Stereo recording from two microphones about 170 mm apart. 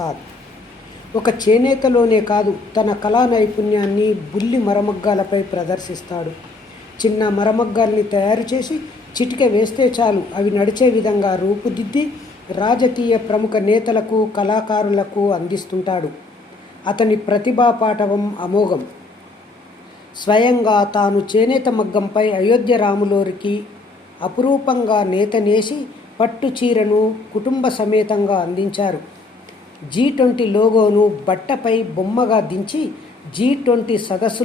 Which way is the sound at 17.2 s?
30° left (ahead or behind).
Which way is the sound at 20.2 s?
25° left (ahead or behind).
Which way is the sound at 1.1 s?
25° left (ahead or behind).